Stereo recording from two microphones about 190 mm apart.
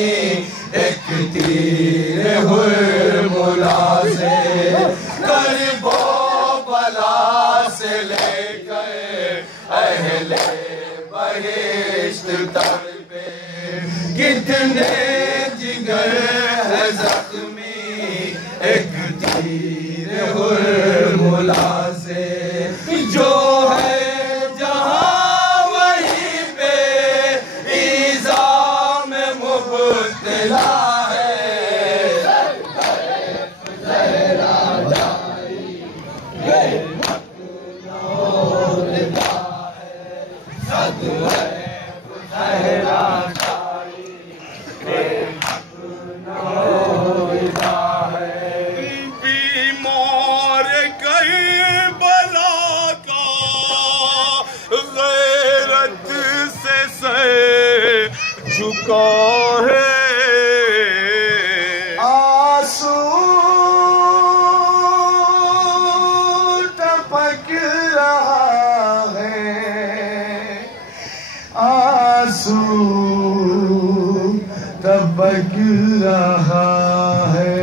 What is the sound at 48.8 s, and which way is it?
Music, 60° right (ahead or behind).